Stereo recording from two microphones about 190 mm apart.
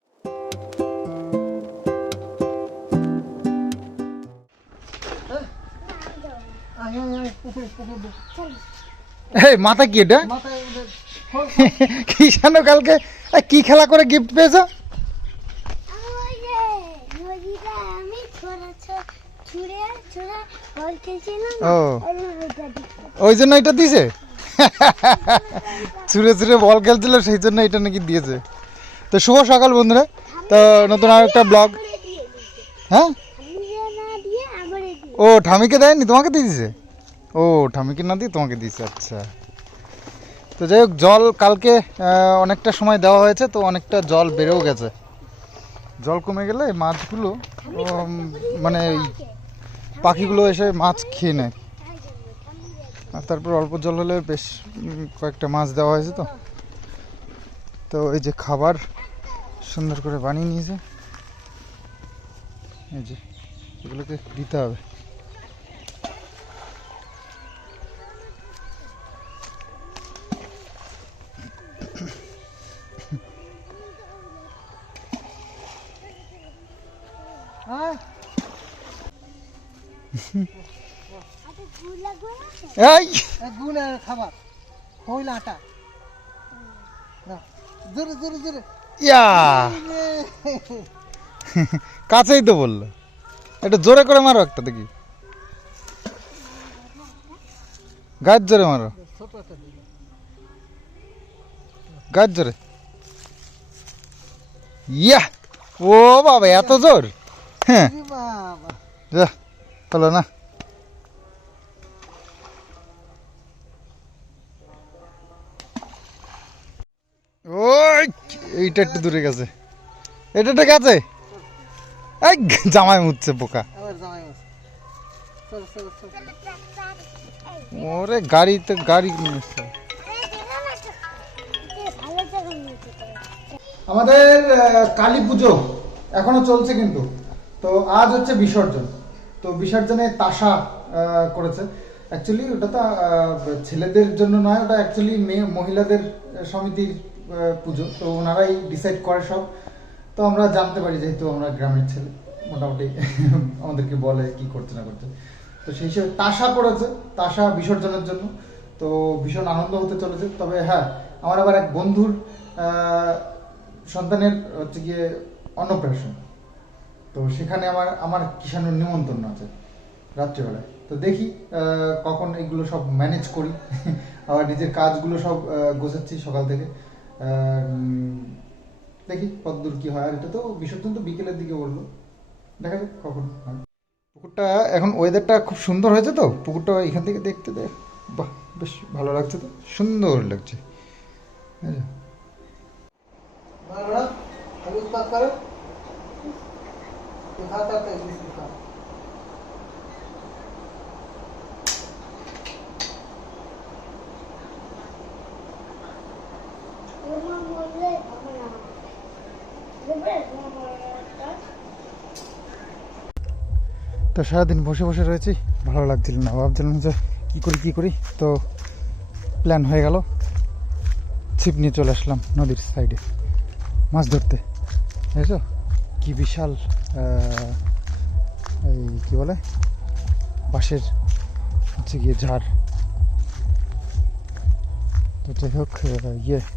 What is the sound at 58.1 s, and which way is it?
Speech, 15° right (ahead or behind).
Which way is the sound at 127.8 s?
5° right (ahead or behind).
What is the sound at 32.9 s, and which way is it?
Speech, 35° right (ahead or behind).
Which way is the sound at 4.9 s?
15° right (ahead or behind).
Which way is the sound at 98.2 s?
10° right (ahead or behind).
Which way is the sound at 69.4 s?
5° left (ahead or behind).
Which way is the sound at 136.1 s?
15° right (ahead or behind).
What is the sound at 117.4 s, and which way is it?
Speech, centre (ahead or behind).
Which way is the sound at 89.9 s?
30° right (ahead or behind).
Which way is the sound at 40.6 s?
10° right (ahead or behind).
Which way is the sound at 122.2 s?
10° right (ahead or behind).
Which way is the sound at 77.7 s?
5° left (ahead or behind).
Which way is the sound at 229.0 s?
15° left (ahead or behind).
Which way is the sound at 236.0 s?
10° left (ahead or behind).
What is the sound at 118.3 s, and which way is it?
Speech, 5° right (ahead or behind).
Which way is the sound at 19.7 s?
30° right (ahead or behind).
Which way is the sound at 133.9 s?
25° right (ahead or behind).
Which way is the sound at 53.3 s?
5° right (ahead or behind).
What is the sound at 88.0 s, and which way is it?
Speech, 25° right (ahead or behind).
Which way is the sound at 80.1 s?
10° right (ahead or behind).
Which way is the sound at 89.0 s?
5° right (ahead or behind).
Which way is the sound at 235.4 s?
20° left (ahead or behind).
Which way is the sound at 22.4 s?
10° right (ahead or behind).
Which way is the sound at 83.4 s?
20° right (ahead or behind).